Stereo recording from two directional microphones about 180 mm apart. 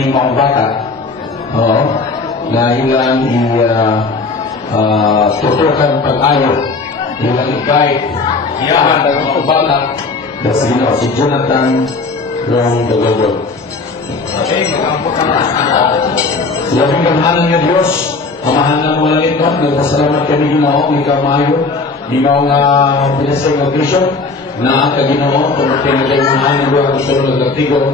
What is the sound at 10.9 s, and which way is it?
A man's voice, 30° left (ahead or behind).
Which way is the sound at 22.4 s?
25° left (ahead or behind).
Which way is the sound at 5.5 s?
20° left (ahead or behind).